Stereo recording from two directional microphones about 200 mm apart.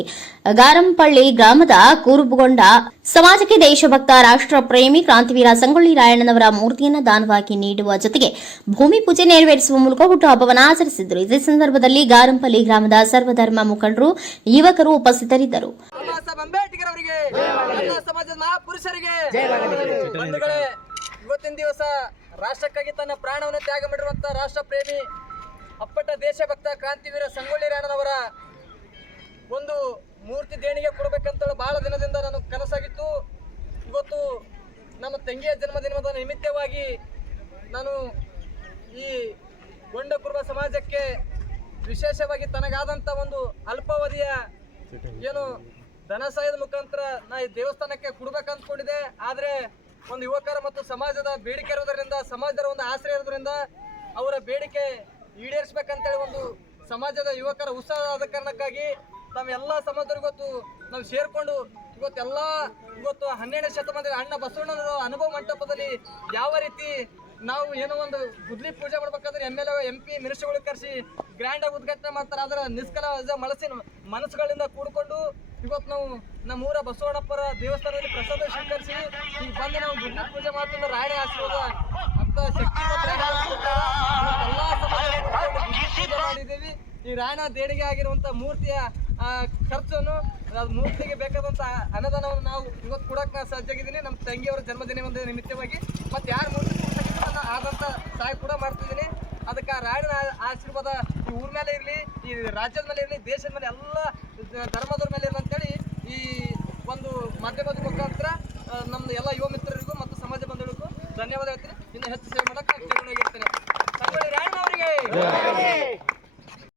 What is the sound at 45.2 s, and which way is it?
Speech, 5° right (ahead or behind).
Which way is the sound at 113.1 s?
20° right (ahead or behind).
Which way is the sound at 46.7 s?
5° right (ahead or behind).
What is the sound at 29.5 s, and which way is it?
Speech, 5° right (ahead or behind).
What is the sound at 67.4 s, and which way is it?
A man's voice, 5° right (ahead or behind).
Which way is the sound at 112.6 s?
15° right (ahead or behind).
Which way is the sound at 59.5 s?
5° right (ahead or behind).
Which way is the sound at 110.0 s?
Centre (ahead or behind).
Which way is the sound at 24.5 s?
45° right (ahead or behind).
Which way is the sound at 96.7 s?
35° right (ahead or behind).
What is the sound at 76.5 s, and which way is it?
Speech, centre (ahead or behind).